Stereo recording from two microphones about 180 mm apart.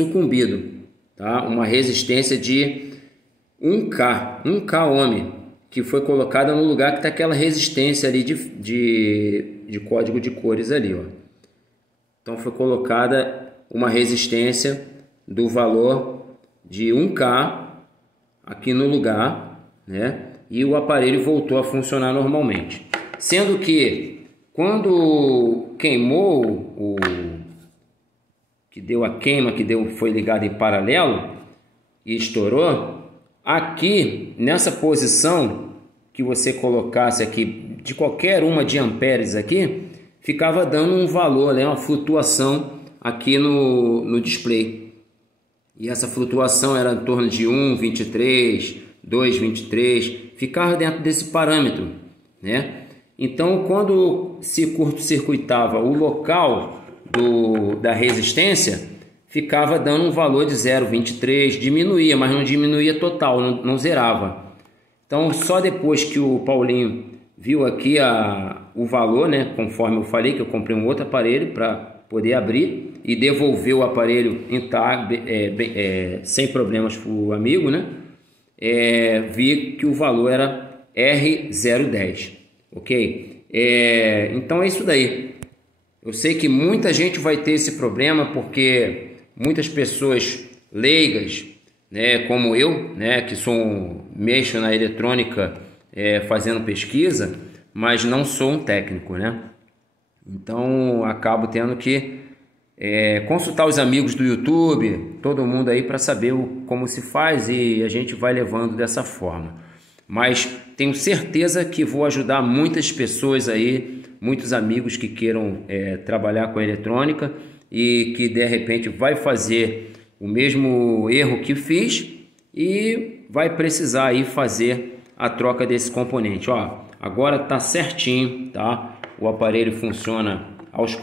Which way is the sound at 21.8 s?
10° left (ahead or behind).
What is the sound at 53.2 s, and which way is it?
A man's voice, 10° left (ahead or behind).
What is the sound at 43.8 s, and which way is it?
Speech, 5° left (ahead or behind).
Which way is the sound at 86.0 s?
10° left (ahead or behind).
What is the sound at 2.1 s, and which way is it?
A man's voice, 5° left (ahead or behind).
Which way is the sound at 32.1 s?
10° left (ahead or behind).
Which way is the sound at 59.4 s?
10° left (ahead or behind).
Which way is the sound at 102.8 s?
10° right (ahead or behind).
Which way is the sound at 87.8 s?
10° left (ahead or behind).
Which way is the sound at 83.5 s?
10° left (ahead or behind).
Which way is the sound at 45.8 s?
10° left (ahead or behind).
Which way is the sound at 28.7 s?
10° left (ahead or behind).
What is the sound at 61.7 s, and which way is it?
A man's voice, 10° left (ahead or behind).